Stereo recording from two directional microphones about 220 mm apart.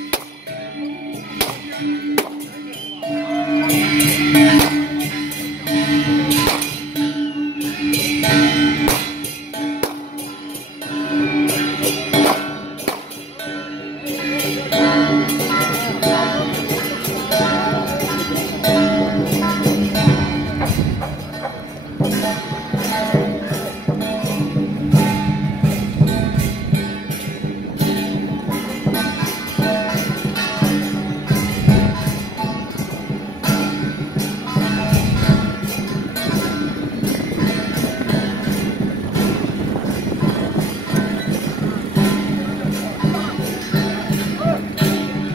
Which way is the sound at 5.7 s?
35° left (ahead or behind).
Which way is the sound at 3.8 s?
40° left (ahead or behind).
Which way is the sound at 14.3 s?
25° left (ahead or behind).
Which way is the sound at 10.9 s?
30° left (ahead or behind).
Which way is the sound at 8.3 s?
35° left (ahead or behind).